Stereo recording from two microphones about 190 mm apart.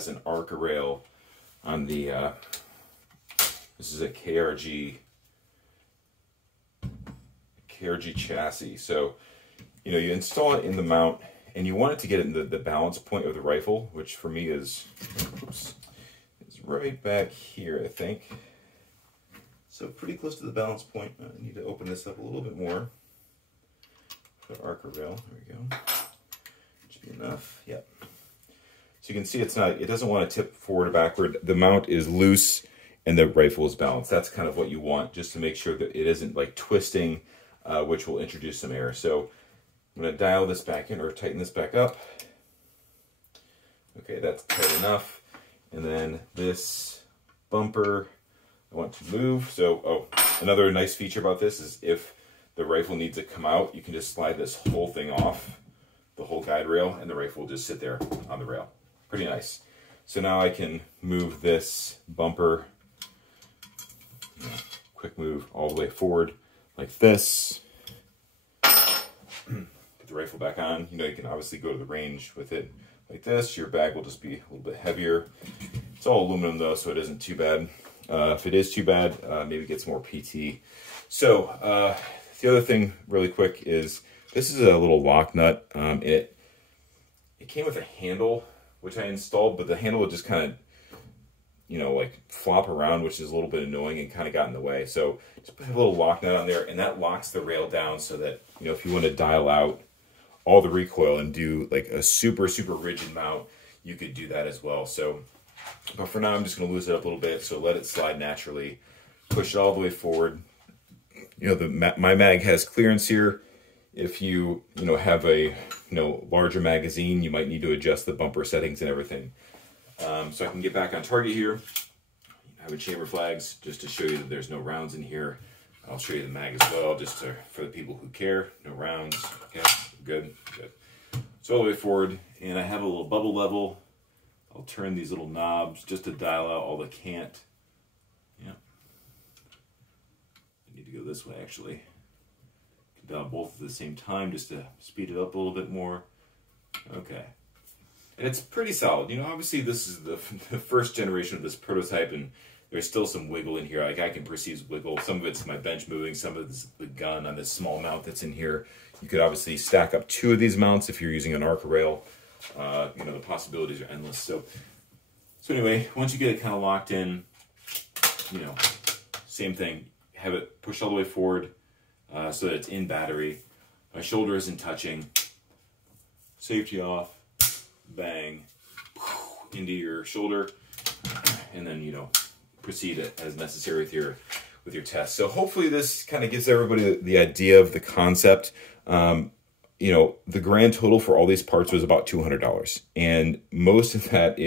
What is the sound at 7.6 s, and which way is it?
Speech, 40° left (ahead or behind).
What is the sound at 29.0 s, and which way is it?
Speech, 40° left (ahead or behind).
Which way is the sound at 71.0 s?
40° left (ahead or behind).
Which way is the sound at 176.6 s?
40° left (ahead or behind).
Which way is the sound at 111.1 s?
55° left (ahead or behind).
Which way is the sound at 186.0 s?
50° left (ahead or behind).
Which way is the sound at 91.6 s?
55° left (ahead or behind).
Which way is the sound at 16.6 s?
45° left (ahead or behind).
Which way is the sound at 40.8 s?
40° left (ahead or behind).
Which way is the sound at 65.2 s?
30° left (ahead or behind).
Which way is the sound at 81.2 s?
50° left (ahead or behind).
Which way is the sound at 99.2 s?
40° left (ahead or behind).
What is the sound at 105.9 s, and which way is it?
Speech, 50° left (ahead or behind).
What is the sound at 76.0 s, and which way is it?
Speech, 40° left (ahead or behind).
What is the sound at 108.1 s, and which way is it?
Speech, 50° left (ahead or behind).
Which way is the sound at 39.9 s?
30° left (ahead or behind).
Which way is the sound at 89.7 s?
50° left (ahead or behind).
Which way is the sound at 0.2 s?
35° left (ahead or behind).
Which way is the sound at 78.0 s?
40° left (ahead or behind).